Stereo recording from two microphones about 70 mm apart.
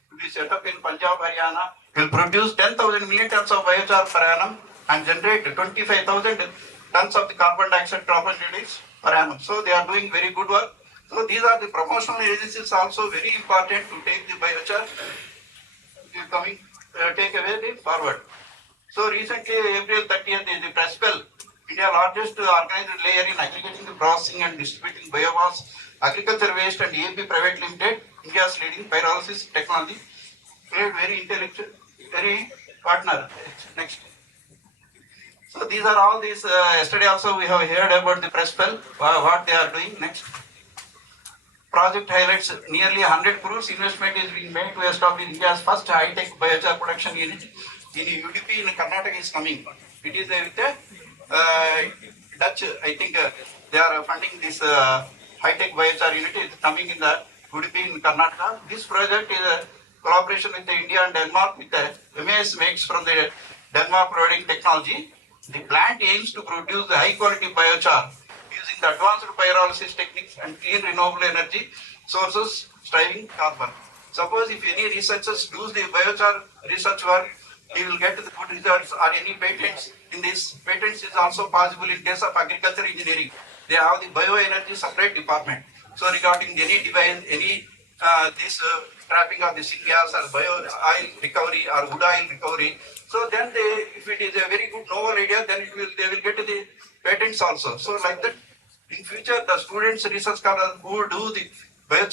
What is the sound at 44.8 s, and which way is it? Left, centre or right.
A man's voice, right.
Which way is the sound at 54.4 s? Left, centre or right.
Right.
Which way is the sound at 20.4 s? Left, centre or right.
Right.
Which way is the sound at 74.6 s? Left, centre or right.
Right.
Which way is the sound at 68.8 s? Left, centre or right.
Right.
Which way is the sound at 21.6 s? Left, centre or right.
Right.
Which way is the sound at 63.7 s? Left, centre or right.
Right.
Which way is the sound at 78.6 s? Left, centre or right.
Right.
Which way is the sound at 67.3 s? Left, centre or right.
Left.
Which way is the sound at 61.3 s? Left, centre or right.
Right.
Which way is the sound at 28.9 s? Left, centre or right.
Right.